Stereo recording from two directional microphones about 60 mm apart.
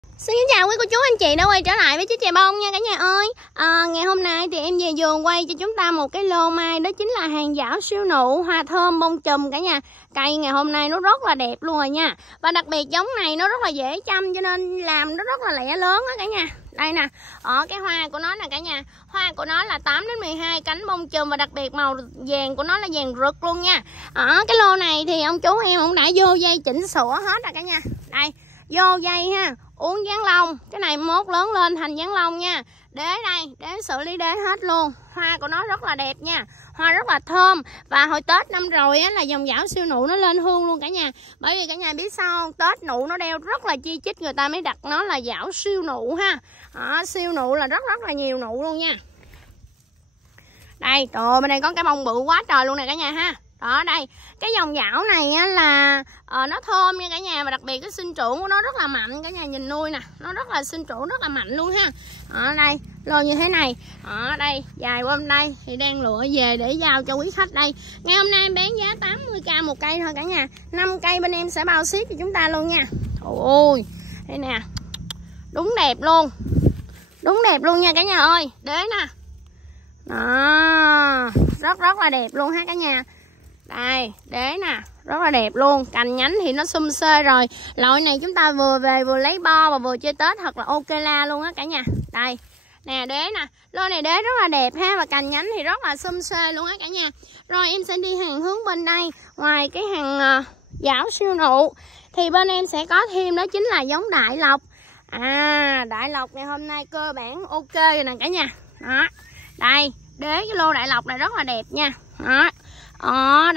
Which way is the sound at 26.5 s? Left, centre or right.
Right.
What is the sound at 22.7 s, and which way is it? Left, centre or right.
Speech, centre.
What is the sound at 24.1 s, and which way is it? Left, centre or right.
A woman's voice, centre.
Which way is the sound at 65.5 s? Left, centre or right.
Right.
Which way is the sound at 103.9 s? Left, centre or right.
Right.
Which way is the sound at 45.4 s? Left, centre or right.
Centre.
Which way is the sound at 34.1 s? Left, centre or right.
Right.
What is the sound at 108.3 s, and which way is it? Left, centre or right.
Speech, right.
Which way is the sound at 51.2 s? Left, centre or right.
Right.